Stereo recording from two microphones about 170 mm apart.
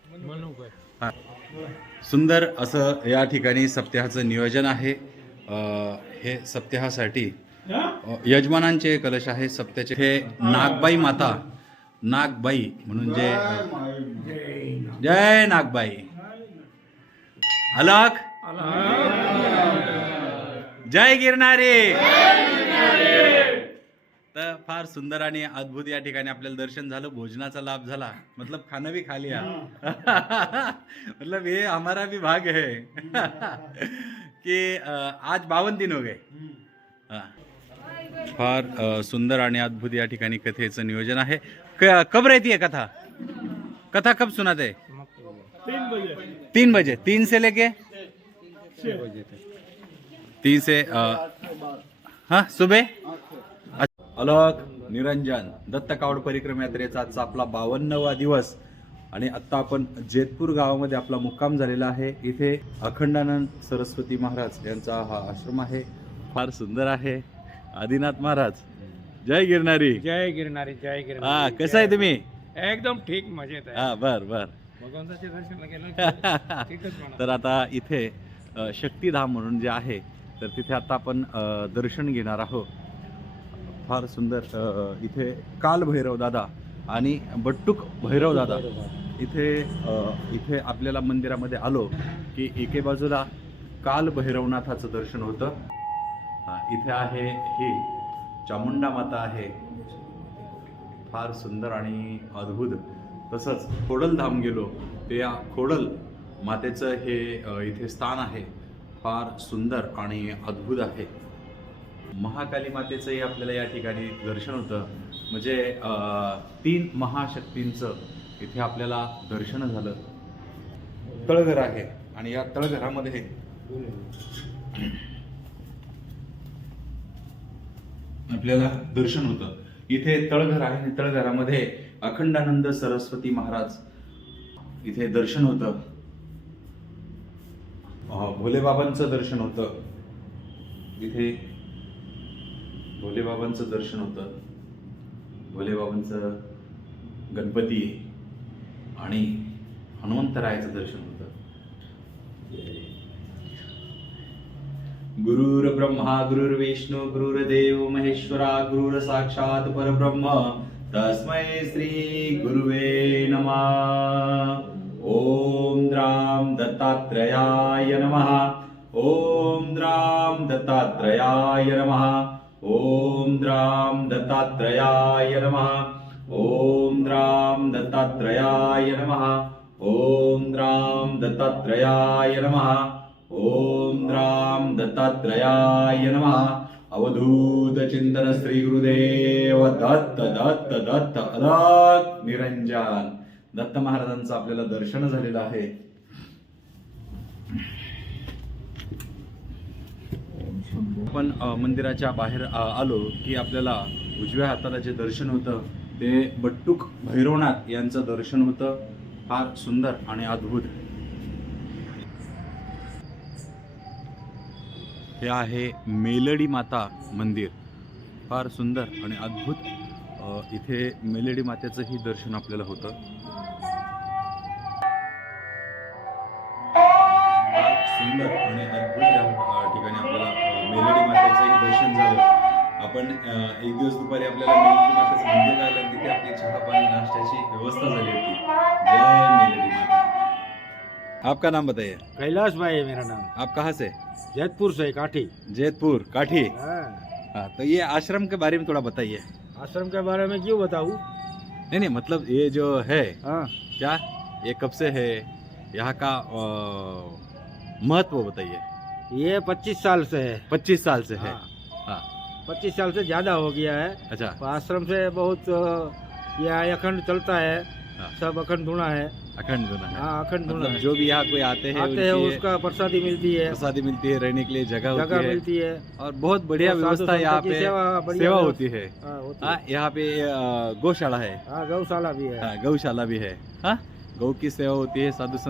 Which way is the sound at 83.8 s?
20° left (ahead or behind).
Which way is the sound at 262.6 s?
5° right (ahead or behind).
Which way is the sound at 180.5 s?
10° left (ahead or behind).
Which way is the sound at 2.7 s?
25° left (ahead or behind).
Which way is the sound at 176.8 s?
10° left (ahead or behind).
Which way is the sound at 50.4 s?
5° left (ahead or behind).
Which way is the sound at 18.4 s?
30° right (ahead or behind).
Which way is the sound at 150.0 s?
10° left (ahead or behind).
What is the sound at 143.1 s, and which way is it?
Mantra, 10° left (ahead or behind).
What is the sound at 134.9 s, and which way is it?
A man's voice, centre (ahead or behind).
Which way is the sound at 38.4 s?
5° left (ahead or behind).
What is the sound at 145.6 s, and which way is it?
Mantra, 5° left (ahead or behind).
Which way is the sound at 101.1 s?
5° left (ahead or behind).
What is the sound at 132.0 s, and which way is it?
A man's voice, 5° left (ahead or behind).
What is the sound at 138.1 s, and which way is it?
A man's voice, 20° left (ahead or behind).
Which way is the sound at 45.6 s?
30° right (ahead or behind).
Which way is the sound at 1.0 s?
15° left (ahead or behind).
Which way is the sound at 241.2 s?
Centre (ahead or behind).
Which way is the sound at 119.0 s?
5° left (ahead or behind).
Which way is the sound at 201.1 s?
5° left (ahead or behind).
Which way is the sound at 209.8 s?
10° left (ahead or behind).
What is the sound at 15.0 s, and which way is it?
A man's voice, centre (ahead or behind).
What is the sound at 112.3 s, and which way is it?
A man's voice, 5° left (ahead or behind).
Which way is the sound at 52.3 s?
Centre (ahead or behind).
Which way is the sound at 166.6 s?
10° left (ahead or behind).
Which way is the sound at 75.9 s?
10° left (ahead or behind).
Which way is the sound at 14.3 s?
15° left (ahead or behind).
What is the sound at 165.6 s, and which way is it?
Mantra, 10° left (ahead or behind).